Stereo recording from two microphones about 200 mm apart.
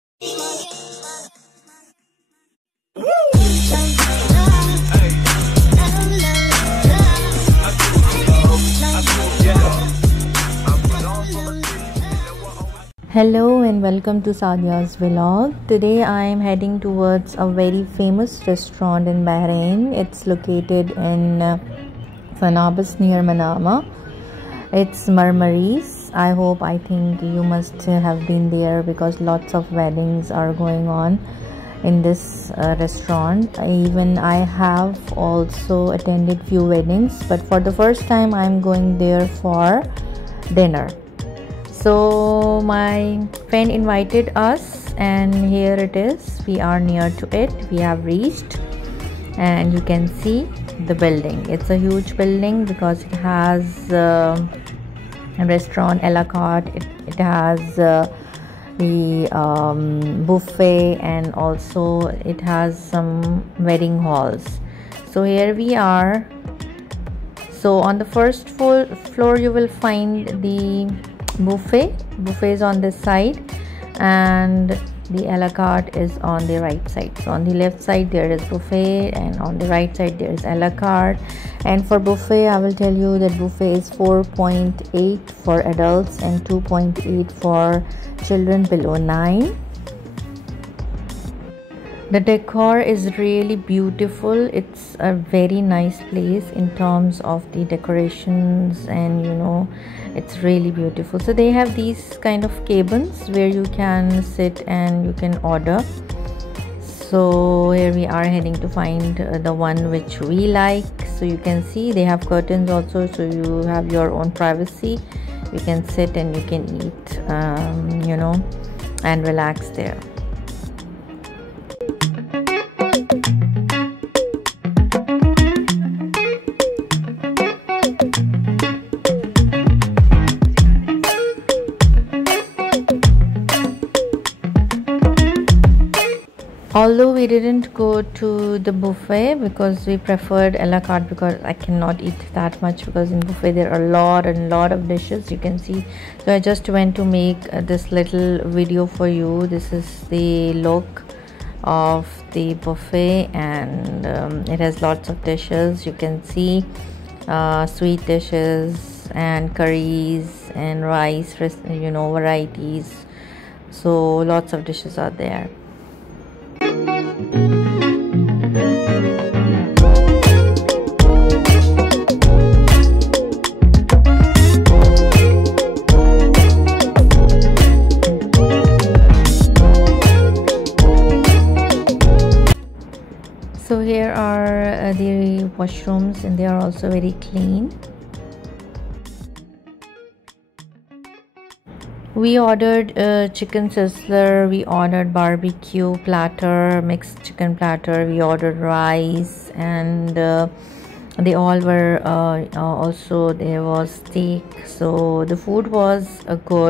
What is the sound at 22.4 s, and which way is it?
A woman's voice, 15° right (ahead or behind).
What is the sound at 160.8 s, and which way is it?
A woman's voice, 5° right (ahead or behind).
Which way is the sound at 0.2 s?
Centre (ahead or behind).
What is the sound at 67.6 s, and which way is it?
A woman's voice, 5° right (ahead or behind).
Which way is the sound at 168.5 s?
Centre (ahead or behind).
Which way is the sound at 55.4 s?
10° right (ahead or behind).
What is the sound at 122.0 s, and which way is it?
Music, centre (ahead or behind).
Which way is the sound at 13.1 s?
10° right (ahead or behind).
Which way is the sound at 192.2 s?
Centre (ahead or behind).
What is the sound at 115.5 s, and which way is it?
A woman's voice, centre (ahead or behind).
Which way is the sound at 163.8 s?
Centre (ahead or behind).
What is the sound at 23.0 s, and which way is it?
A woman's voice, 15° right (ahead or behind).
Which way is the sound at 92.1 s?
5° right (ahead or behind).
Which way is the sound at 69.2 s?
10° right (ahead or behind).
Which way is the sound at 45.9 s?
Centre (ahead or behind).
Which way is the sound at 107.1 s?
5° right (ahead or behind).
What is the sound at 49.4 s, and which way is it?
A woman's voice, centre (ahead or behind).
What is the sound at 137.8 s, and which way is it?
Speech, 5° right (ahead or behind).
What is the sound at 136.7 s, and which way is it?
A woman's voice, 5° right (ahead or behind).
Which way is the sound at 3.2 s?
Centre (ahead or behind).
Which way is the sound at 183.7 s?
Centre (ahead or behind).